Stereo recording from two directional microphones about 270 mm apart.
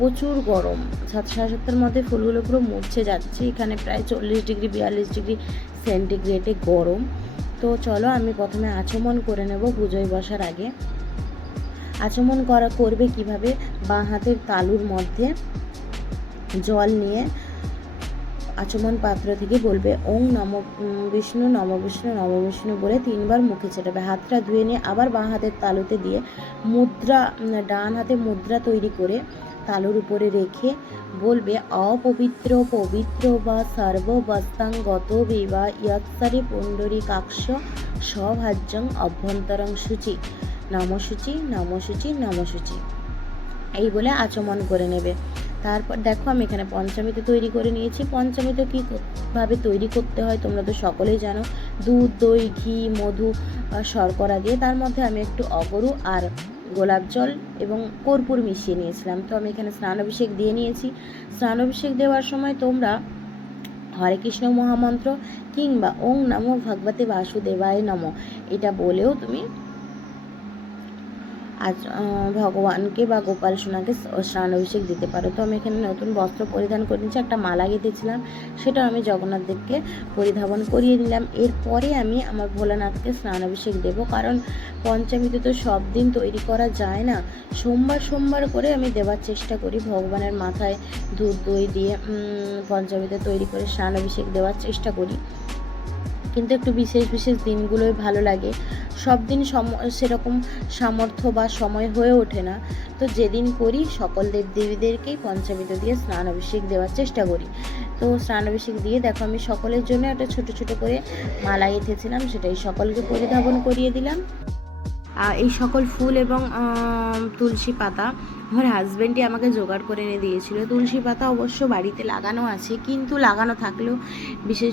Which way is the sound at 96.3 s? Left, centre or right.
Centre.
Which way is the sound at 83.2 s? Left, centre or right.
Centre.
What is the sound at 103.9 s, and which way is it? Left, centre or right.
Speech, centre.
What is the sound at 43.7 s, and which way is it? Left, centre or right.
Speech, centre.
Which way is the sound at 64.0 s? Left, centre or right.
Centre.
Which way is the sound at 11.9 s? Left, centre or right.
Centre.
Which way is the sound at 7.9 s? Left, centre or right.
Centre.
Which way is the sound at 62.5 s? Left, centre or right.
Centre.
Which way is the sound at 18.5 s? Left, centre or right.
Centre.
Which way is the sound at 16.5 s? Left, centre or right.
Centre.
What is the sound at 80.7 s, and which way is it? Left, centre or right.
A woman's voice, centre.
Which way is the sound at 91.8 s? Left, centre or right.
Centre.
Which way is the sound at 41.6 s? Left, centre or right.
Centre.